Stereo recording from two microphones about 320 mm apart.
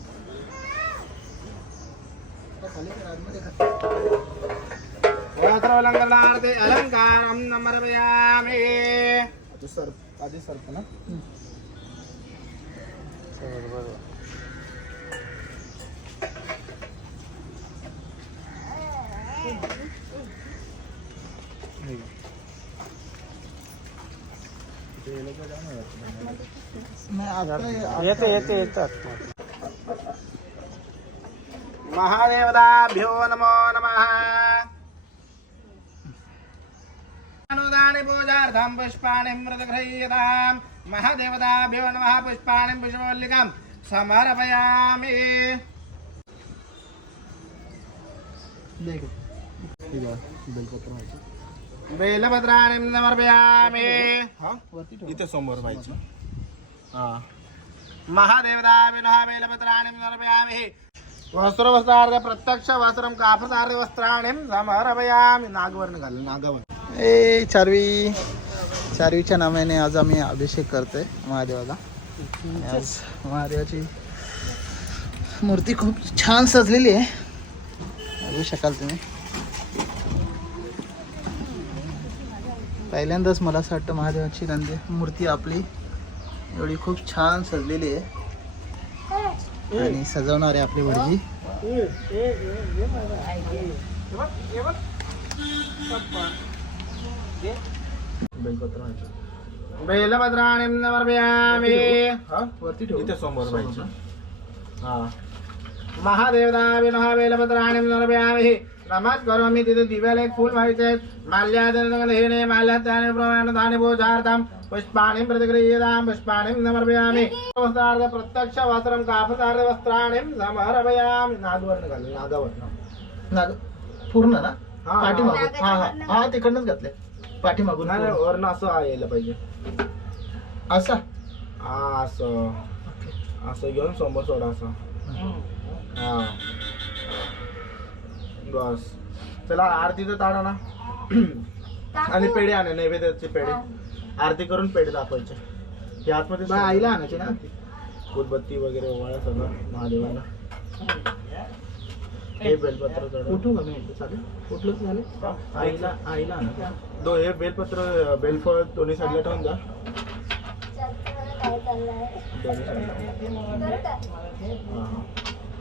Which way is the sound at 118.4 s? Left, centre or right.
Centre.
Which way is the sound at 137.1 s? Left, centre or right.
Centre.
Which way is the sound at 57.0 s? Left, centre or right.
Right.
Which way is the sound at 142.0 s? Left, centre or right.
Centre.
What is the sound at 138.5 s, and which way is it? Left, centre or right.
A man's voice, centre.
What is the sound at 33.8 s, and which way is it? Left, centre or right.
Music, centre.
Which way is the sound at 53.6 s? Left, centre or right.
Right.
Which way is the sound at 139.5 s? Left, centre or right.
Centre.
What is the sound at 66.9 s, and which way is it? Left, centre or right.
Speech, centre.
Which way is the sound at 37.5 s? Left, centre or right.
Right.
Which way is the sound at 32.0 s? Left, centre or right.
Centre.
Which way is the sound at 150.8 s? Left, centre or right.
Centre.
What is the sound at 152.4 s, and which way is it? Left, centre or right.
A man's voice, centre.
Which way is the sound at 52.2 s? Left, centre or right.
Right.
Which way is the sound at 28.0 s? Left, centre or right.
Centre.